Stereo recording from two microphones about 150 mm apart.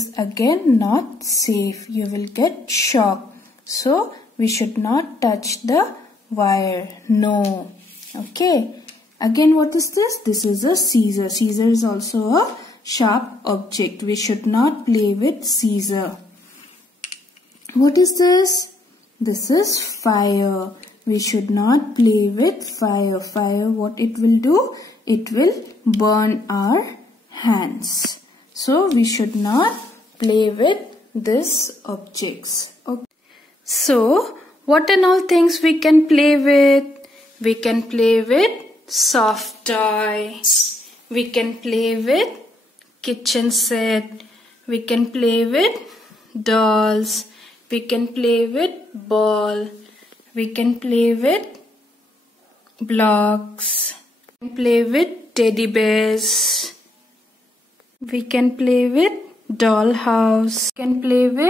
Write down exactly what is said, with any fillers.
is again not safe. You will get shock. So we should not touch the wire. No. Okay. Again, what is this? This is a scissor. Scissor is also a sharp object. We should not play with scissor. What is this? This is fire. We should not play with fire. Fire, what it will do? It will burn our hands. So we should not play with these objects. Okay. So what and all things we can play with? We can play with soft toys. We can play with kitchen set. We can play with dolls. We can play with ball. We can play with blocks. We can play with teddy bears. We can play with doll house. We can play with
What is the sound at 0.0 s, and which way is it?
A woman's voice, 25° left (ahead or behind).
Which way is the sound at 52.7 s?
10° left (ahead or behind).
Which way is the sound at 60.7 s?
10° right (ahead or behind).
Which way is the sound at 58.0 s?
Centre (ahead or behind).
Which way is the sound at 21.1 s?
25° left (ahead or behind).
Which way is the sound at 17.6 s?
25° left (ahead or behind).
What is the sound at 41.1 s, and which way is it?
A woman's voice, centre (ahead or behind).